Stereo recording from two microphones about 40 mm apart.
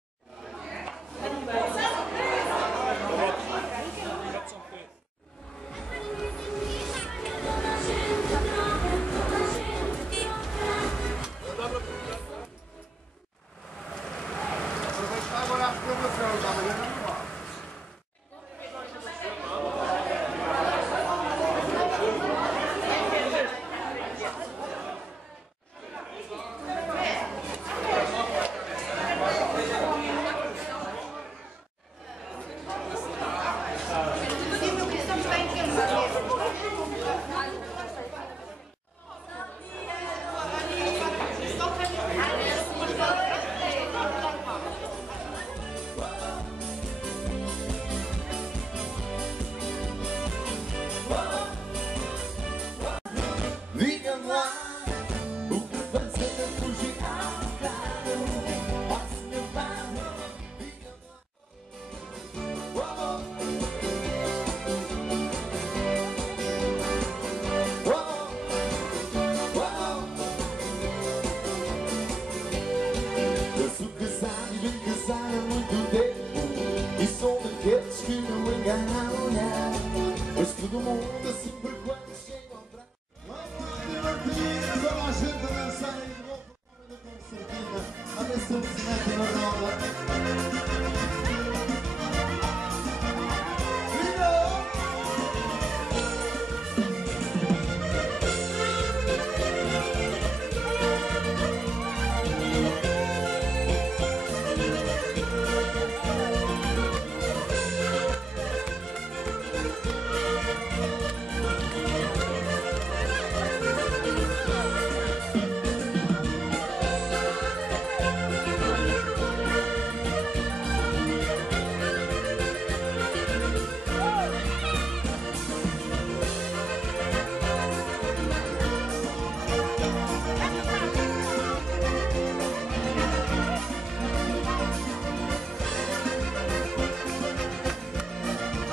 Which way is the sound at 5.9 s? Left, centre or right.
Centre.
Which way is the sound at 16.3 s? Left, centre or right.
Left.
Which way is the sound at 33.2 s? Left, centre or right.
Centre.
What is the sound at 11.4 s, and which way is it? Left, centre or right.
Vehicle, centre.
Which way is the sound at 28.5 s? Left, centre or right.
Centre.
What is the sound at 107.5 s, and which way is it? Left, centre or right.
Music, centre.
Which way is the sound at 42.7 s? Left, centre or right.
Centre.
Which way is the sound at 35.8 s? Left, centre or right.
Centre.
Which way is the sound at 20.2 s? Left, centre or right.
Centre.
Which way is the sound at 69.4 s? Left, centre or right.
Centre.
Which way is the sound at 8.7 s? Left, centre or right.
Left.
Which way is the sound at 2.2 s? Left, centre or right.
Centre.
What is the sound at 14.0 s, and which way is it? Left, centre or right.
Waves, centre.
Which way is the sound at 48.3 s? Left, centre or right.
Centre.